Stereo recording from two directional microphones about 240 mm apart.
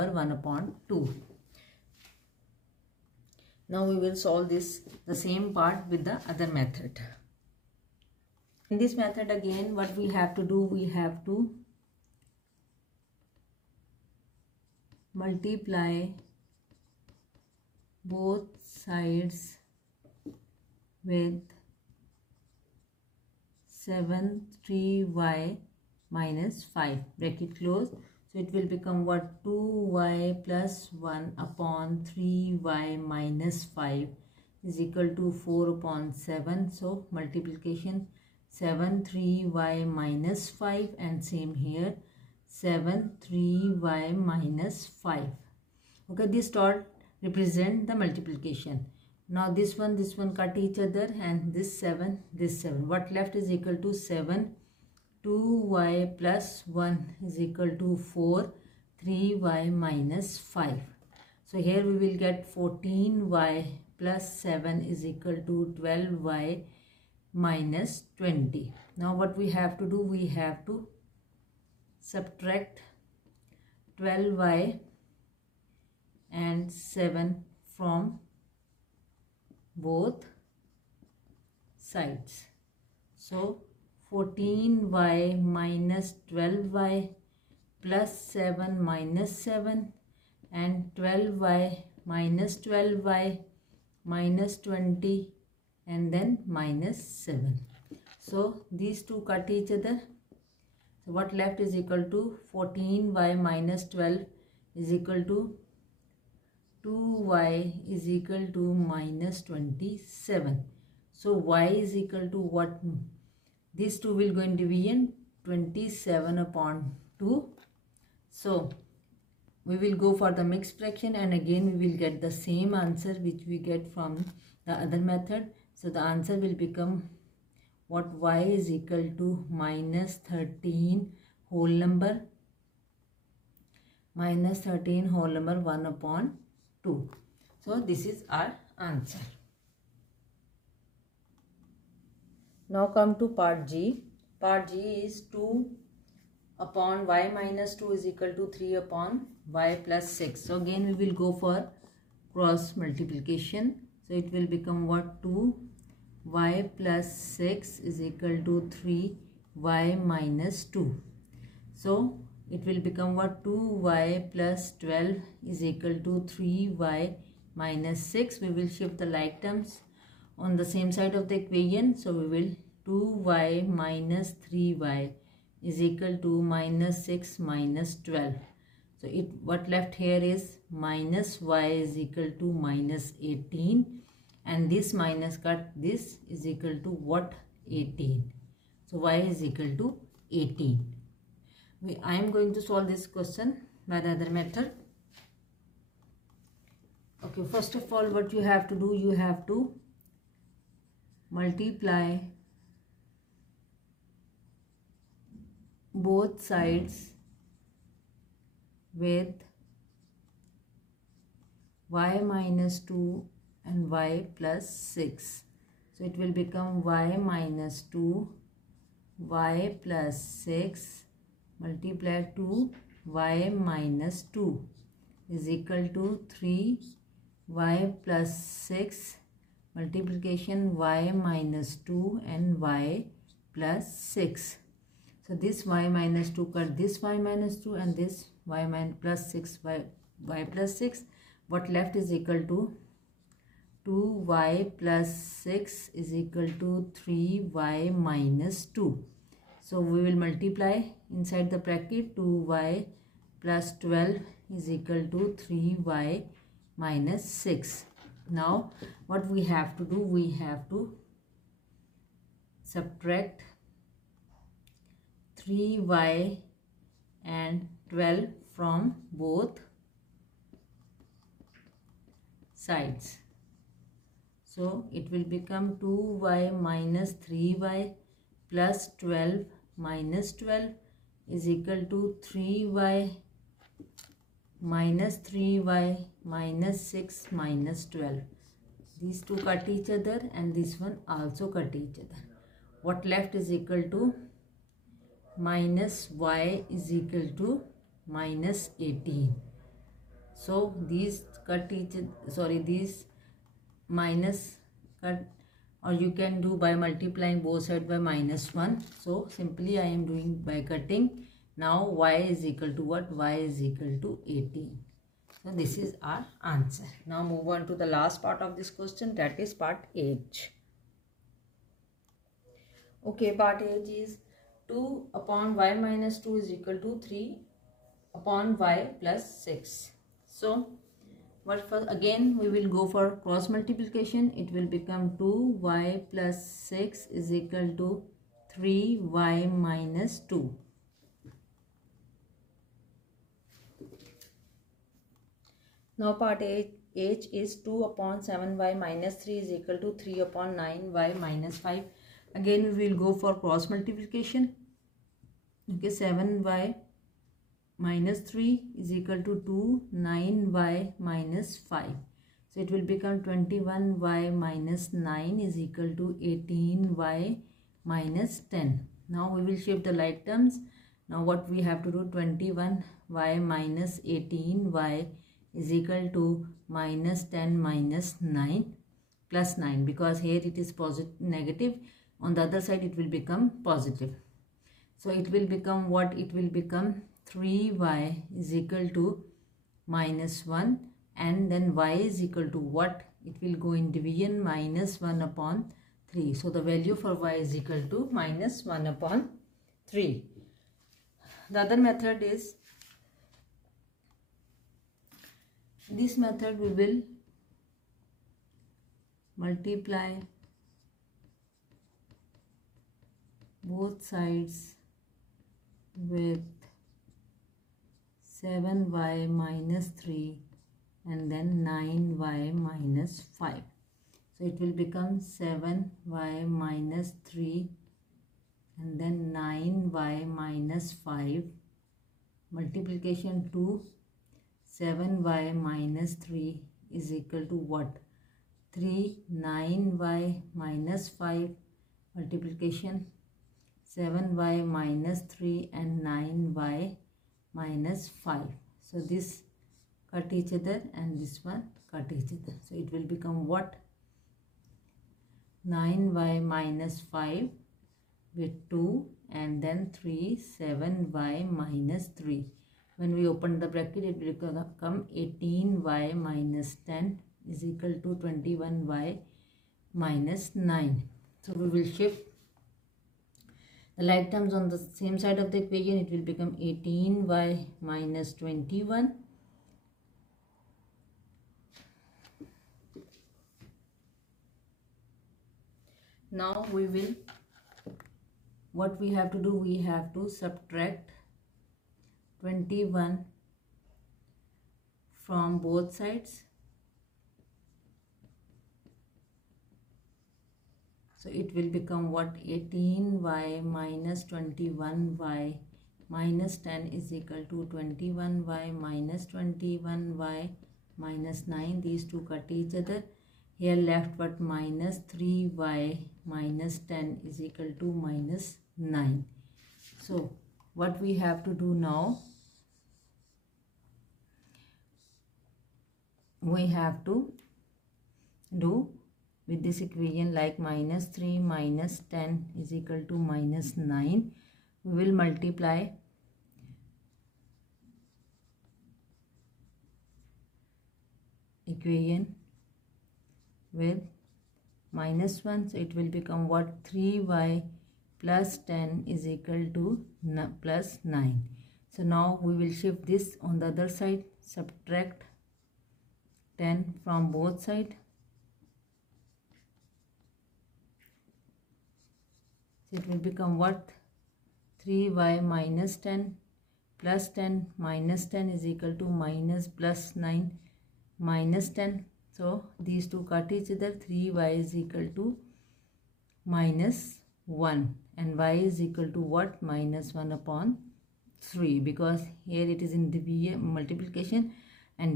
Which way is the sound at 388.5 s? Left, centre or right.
Left.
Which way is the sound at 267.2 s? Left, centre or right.
Left.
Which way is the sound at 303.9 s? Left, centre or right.
Left.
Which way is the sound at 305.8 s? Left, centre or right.
Left.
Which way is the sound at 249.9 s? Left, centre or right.
Left.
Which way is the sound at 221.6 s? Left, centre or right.
Left.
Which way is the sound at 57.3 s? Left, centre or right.
Left.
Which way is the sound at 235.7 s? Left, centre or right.
Left.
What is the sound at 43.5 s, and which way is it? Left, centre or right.
Speech, left.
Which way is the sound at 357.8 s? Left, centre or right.
Left.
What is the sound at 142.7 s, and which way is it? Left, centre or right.
Speech, centre.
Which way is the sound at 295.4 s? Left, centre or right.
Left.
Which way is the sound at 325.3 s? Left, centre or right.
Left.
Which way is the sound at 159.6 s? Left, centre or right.
Left.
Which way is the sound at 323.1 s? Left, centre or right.
Left.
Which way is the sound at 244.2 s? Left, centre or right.
Left.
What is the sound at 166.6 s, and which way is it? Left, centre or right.
Speech, left.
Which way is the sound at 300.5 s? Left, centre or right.
Left.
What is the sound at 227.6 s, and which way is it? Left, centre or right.
Speech, left.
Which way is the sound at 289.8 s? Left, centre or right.
Left.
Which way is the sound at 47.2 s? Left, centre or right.
Left.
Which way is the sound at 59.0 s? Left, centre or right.
Left.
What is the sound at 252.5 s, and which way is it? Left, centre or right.
Speech, left.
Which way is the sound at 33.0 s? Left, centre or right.
Left.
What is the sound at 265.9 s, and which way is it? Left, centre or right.
Speech, left.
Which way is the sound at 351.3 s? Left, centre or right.
Left.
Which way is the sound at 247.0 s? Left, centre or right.
Left.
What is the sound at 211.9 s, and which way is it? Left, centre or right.
Speech, left.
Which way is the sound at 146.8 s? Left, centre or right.
Left.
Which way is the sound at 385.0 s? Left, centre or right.
Left.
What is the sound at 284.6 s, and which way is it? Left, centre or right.
Speech, left.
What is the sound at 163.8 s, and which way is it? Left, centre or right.
Speech, left.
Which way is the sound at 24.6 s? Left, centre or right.
Left.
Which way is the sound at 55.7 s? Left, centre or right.
Left.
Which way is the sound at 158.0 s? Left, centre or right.
Left.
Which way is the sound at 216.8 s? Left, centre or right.
Left.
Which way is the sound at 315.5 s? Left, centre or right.
Left.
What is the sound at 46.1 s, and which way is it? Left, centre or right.
Speech, left.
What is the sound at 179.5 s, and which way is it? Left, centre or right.
Speech, left.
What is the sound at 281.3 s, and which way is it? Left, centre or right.
Speech, left.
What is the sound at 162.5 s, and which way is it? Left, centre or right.
Speech, left.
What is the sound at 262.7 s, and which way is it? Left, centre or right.
Speech, left.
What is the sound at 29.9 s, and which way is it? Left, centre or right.
Speech, left.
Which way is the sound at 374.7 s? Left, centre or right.
Left.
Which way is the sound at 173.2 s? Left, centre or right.
Left.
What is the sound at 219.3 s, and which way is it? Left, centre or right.
Speech, left.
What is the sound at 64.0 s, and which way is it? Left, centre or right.
Speech, left.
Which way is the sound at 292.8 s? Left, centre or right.
Left.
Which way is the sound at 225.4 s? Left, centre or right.
Left.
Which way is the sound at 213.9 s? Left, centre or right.
Left.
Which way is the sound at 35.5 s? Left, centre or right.
Left.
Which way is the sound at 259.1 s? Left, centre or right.
Left.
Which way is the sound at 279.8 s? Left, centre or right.
Left.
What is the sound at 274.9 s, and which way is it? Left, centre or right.
Speech, left.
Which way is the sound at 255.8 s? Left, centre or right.
Left.